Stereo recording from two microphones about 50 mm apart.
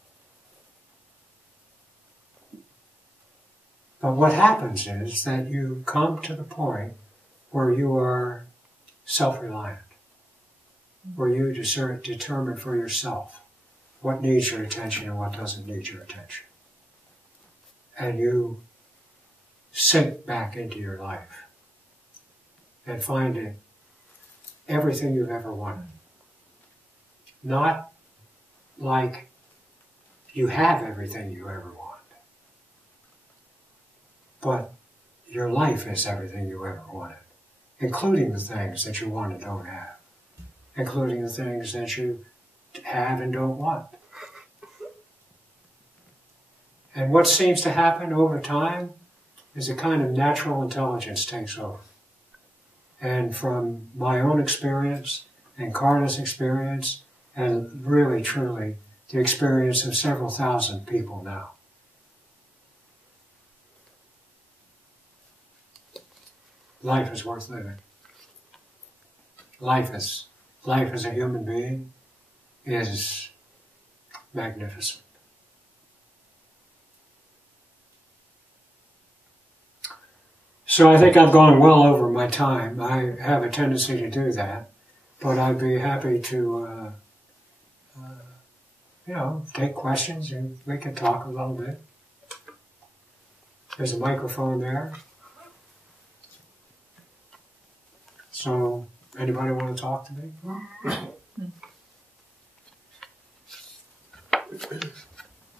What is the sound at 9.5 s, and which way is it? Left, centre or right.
Speech, centre.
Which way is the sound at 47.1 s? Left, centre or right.
Centre.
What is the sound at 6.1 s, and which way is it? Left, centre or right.
Speech, left.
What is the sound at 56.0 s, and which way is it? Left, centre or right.
Speech, left.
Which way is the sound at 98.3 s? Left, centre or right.
Left.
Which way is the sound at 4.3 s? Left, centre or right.
Left.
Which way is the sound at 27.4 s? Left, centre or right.
Centre.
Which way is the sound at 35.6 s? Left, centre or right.
Left.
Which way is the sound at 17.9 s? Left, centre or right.
Left.